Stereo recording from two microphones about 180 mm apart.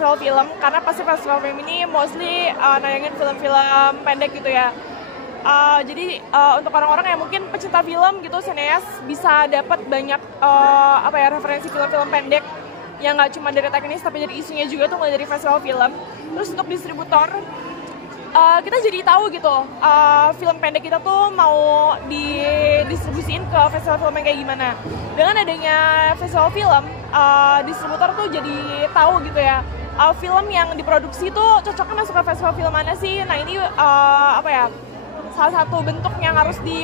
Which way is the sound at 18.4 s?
50° left (ahead or behind).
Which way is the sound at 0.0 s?
55° left (ahead or behind).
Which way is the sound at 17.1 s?
55° left (ahead or behind).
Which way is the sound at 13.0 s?
55° left (ahead or behind).